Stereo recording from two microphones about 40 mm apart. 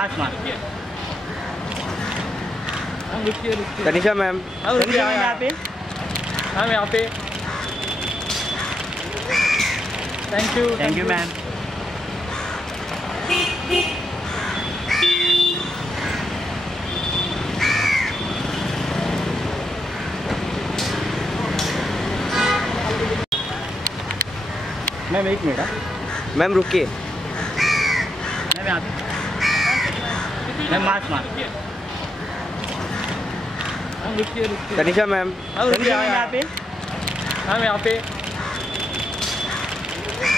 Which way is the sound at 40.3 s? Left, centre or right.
Centre.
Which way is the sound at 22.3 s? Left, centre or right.
Centre.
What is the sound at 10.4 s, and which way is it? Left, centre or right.
Speech, centre.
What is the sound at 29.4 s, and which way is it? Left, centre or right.
Crow, centre.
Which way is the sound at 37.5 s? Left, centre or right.
Centre.